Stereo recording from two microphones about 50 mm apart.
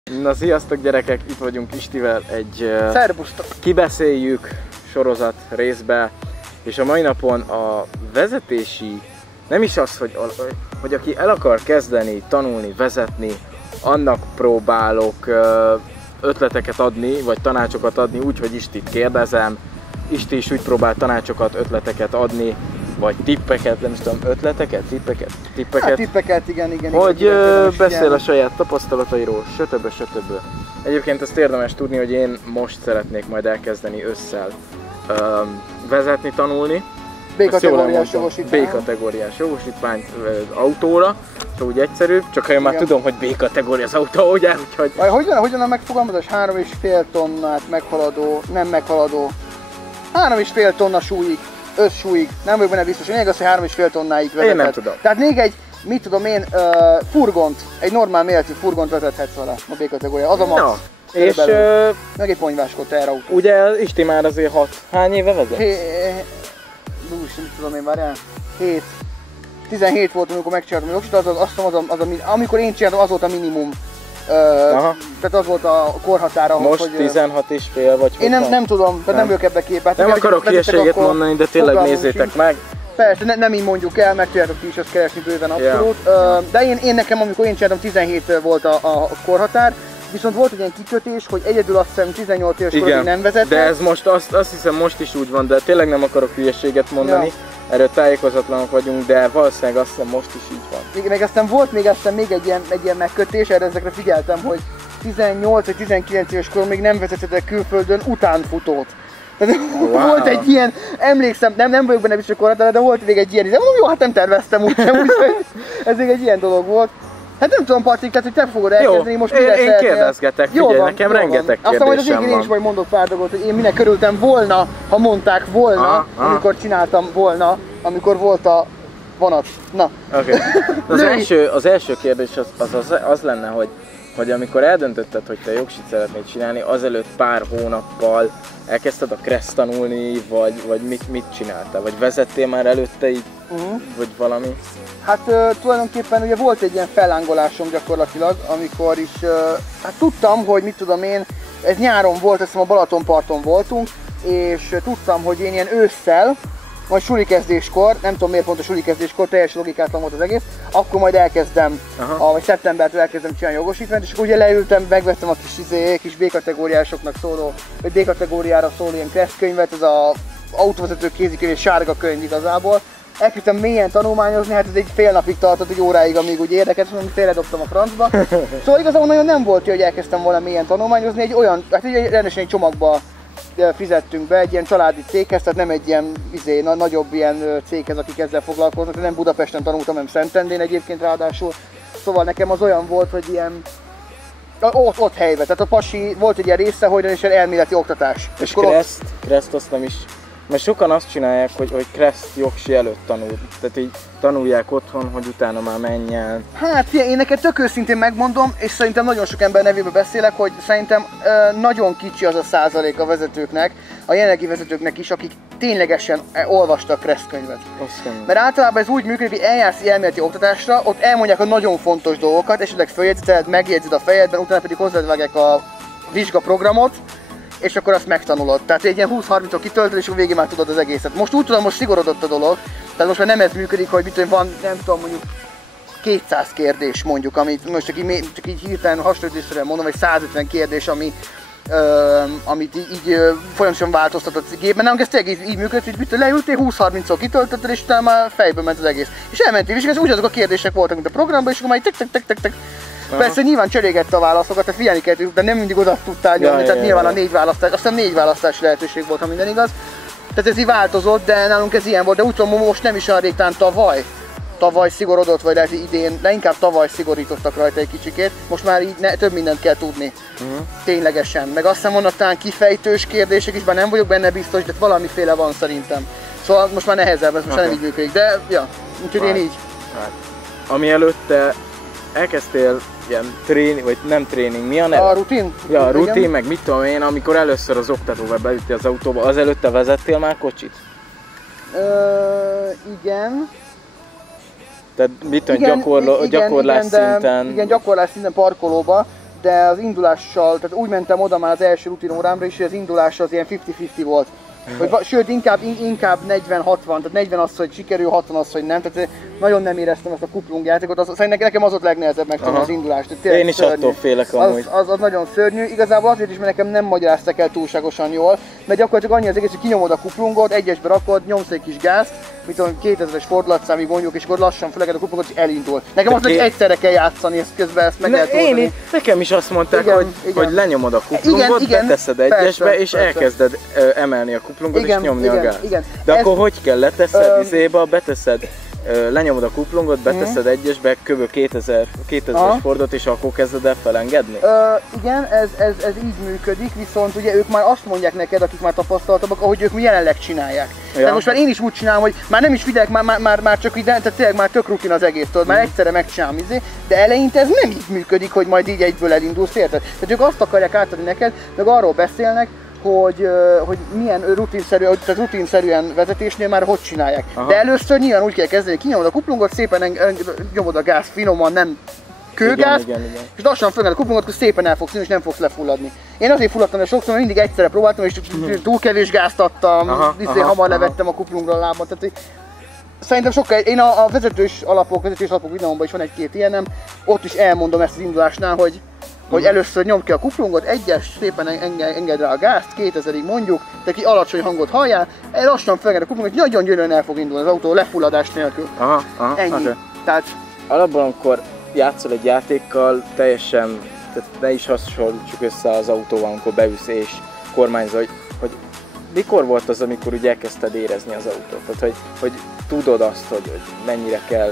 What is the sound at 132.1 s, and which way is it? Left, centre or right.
Speech, left.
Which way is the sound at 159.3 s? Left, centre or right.
Centre.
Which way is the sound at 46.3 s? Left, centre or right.
Centre.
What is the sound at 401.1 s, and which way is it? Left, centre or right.
Speech, centre.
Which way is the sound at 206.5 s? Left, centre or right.
Centre.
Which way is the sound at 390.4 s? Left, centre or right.
Right.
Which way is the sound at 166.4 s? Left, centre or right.
Centre.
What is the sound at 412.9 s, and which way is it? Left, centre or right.
Speech, centre.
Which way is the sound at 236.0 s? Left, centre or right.
Right.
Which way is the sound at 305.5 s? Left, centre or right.
Right.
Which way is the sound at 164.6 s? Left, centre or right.
Centre.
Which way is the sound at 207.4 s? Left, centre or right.
Right.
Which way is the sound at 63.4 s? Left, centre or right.
Centre.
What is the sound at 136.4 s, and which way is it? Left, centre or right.
Speech, centre.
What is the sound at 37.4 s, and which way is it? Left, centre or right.
Speech, centre.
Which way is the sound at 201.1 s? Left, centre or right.
Centre.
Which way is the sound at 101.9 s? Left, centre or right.
Centre.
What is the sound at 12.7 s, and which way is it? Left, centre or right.
Speech, centre.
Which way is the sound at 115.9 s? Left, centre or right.
Centre.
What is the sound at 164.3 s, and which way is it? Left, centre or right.
Speech, right.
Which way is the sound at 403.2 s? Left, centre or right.
Left.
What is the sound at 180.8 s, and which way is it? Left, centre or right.
Speech, centre.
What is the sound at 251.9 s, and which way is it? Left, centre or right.
Speech, centre.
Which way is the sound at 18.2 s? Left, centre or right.
Centre.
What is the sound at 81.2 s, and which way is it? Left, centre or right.
Speech, left.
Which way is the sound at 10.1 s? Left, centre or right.
Centre.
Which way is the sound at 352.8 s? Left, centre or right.
Right.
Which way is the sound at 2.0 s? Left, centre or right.
Centre.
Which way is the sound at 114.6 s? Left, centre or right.
Centre.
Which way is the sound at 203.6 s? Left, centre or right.
Left.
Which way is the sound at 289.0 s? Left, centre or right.
Centre.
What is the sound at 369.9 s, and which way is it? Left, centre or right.
Speech, right.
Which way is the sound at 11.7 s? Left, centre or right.
Left.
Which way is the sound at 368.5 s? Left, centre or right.
Centre.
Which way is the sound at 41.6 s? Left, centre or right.
Centre.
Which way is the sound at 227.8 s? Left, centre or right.
Centre.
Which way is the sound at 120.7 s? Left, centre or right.
Centre.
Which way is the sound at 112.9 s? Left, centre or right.
Centre.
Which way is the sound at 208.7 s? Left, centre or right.
Right.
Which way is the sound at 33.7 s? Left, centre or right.
Left.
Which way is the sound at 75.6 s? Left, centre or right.
Right.